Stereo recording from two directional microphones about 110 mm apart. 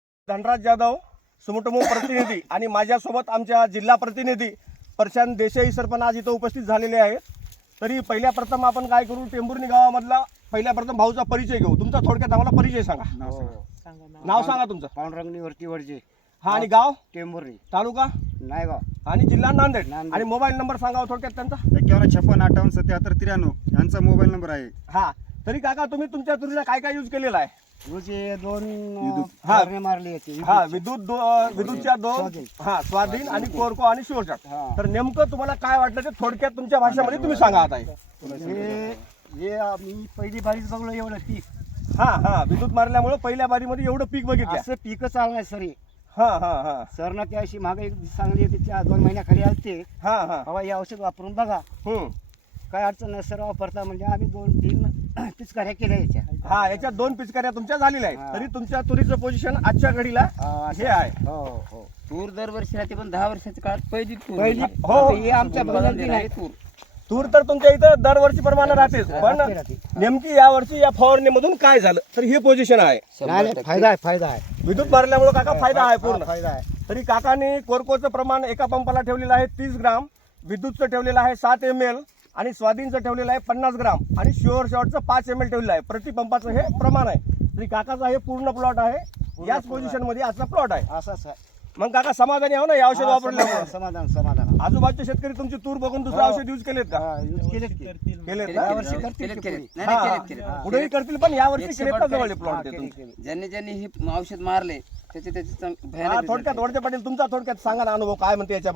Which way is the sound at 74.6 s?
40° right (ahead or behind).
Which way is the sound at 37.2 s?
45° right (ahead or behind).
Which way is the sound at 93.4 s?
20° left (ahead or behind).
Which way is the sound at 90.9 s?
45° left (ahead or behind).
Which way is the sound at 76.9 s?
20° right (ahead or behind).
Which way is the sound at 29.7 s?
20° left (ahead or behind).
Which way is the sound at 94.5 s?
30° right (ahead or behind).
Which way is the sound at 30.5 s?
30° right (ahead or behind).